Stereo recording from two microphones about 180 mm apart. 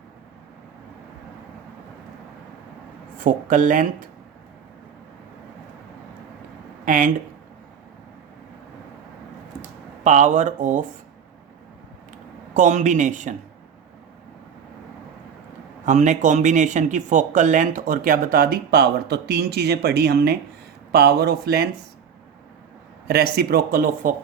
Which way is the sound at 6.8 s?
50° right (ahead or behind).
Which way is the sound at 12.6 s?
45° right (ahead or behind).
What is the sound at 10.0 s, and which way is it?
Speech, 40° right (ahead or behind).